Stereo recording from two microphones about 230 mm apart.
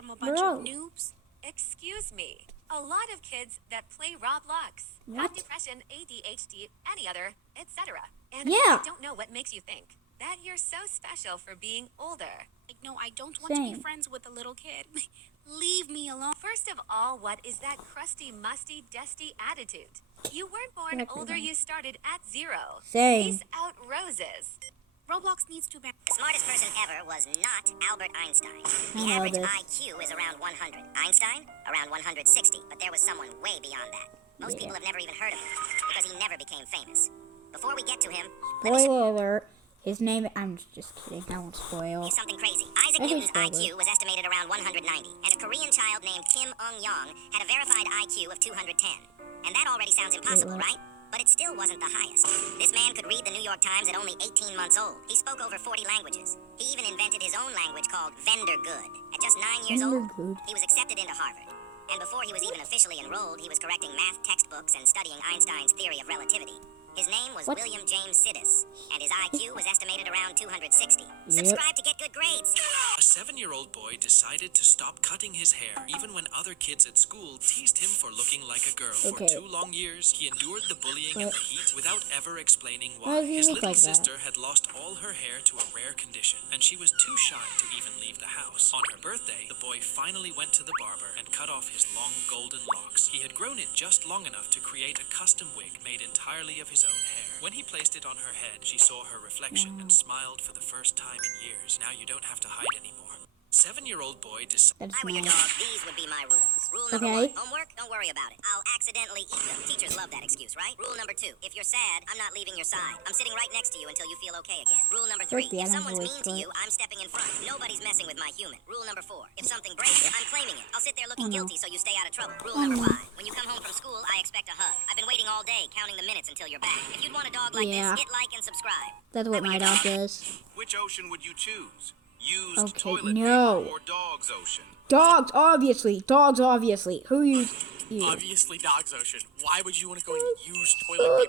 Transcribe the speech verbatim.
from a bunch Bro. of noobs? Excuse me. A lot of kids that play Roblox what? have depression, A D H D, any other, et cetera. And yeah. I don't know what makes you think that you're so special for being older. Like, no, I don't want Same. to be friends with a little kid. Leave me alone. First of all, what is that crusty, musty, dusty attitude? You weren't born older, you started at zero. Same. Peace out, roses. Roblox needs to be... The smartest person ever was not Albert Einstein. The average I Q is around one hundred. Einstein, around one hundred sixty. But there was someone way beyond that. Most yeah. people have never even heard of him, because he never became famous. Before we get to him... Spoiler alert. His name... I'm just kidding. I won't spoil. Is something crazy. Isaac Newton's I Q was estimated around one hundred ninety. And a Korean child named Kim Eung-yong had a verified I Q of two hundred ten. And that already sounds impossible, right? But it still wasn't the highest. This man could read the New York Times at only eighteen months old. He spoke over forty languages. He even invented his own language called Vendergood. At just nine years old, he was accepted into Harvard. And before he was even officially enrolled, he was correcting math textbooks and studying Einstein's theory of relativity. His name was what? William James Sidis, and his I Q was estimated around two hundred sixty. Yep. Subscribe to get good grades. A seven-year-old boy decided to stop cutting his hair, even when other kids at school teased him for looking like a girl. Okay. For two long years, he endured the bullying but, and the heat without ever explaining why. His little like sister that? had lost all her hair to a rare condition, and she was too shy to even leave the house. On her birthday, the boy finally went to the barber and cut off his long golden locks. He had grown it just long enough to create a custom wig made entirely of his own hair. When he placed it on her head, she saw her reflection and smiled for the first time in years. Now you don't have to hide anymore. Seven-year-old boy decided... If I were your dog, these would be my rules. Rule number okay. one, homework, don't worry about it. I'll accidentally eat them. Teachers love that excuse, right? Rule number two, if you're sad, I'm not leaving your side. I'm sitting right next to you until you feel okay again. Rule number three, if someone's mean to you, I'm stepping in front. Nobody's messing with my human. Rule number four, if something breaks, I'm claiming it. I'll sit there looking guilty so you stay out of trouble. Rule number five, when you come home from school, I expect a hug. I've been waiting all day, counting the minutes until you're back. If you'd want a dog like yeah. this, hit like and subscribe. That's what my dog does. Which ocean would you choose? Used okay, toilet no. paper or Dogs Ocean? Dogs, obviously. Dogs, obviously. Who used... Yeah. Obviously, Dogs Ocean. Why would you want to go and use toilet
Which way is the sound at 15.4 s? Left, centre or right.
Right.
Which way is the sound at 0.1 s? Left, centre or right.
Right.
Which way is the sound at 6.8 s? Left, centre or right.
Right.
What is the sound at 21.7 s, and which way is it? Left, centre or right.
A woman's voice, right.